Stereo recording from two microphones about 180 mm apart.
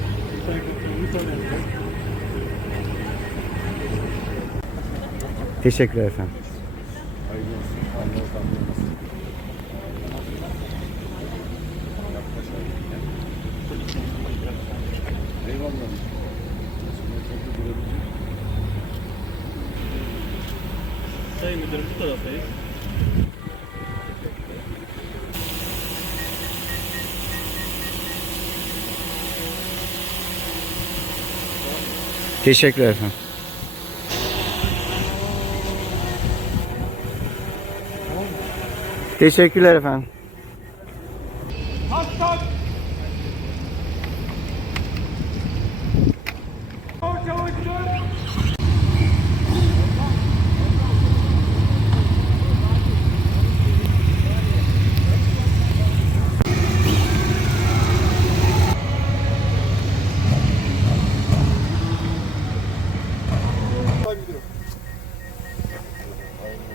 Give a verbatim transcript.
Teşekkürler efendim. Sayın Müdürüm, bu taraftayız. Teşekkürler efendim. Teşekkürler efendim. Tak tak. Çabuk çabuk dur.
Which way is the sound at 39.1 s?
15° left (ahead or behind).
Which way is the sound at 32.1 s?
10° left (ahead or behind).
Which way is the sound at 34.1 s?
35° left (ahead or behind).